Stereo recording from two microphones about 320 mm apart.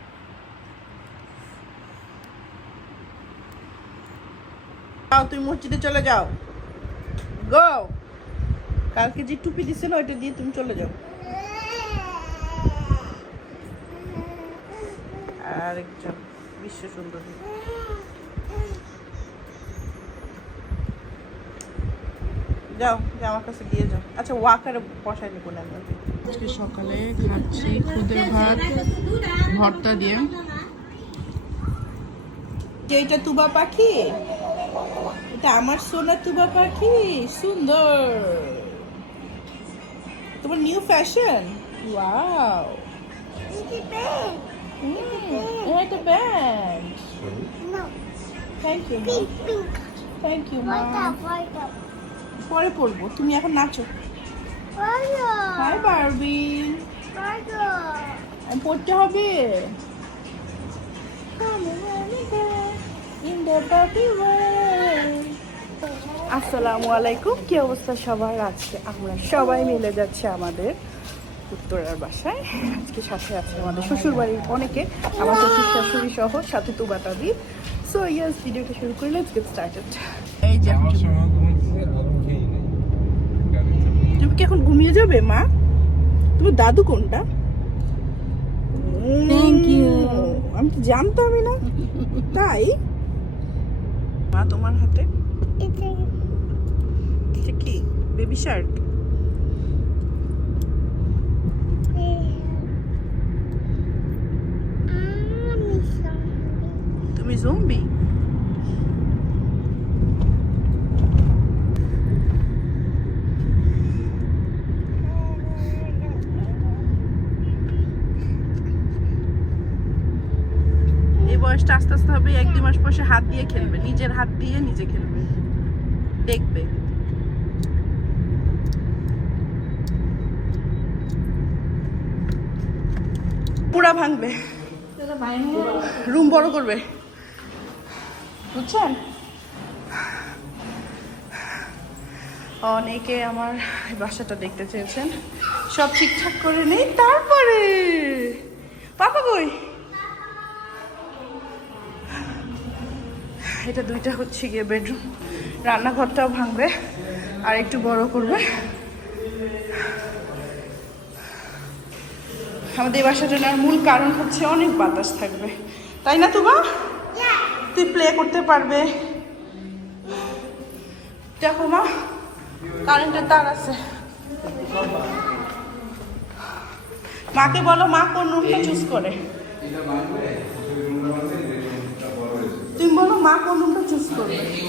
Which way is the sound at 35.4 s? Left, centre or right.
Centre.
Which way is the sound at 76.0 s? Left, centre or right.
Centre.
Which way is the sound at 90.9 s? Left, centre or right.
Centre.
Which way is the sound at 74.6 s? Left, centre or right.
Centre.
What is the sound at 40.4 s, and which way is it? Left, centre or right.
A woman's voice, centre.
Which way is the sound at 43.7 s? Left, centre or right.
Centre.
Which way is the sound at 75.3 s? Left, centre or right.
Centre.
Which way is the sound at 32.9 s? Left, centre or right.
Centre.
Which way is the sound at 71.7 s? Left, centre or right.
Centre.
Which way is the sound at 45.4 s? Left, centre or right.
Centre.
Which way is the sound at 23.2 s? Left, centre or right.
Centre.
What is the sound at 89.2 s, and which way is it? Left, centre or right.
Speech, centre.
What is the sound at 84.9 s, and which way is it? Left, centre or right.
A woman's voice, centre.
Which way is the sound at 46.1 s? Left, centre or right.
Centre.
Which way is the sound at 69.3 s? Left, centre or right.
Centre.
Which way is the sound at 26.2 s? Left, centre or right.
Centre.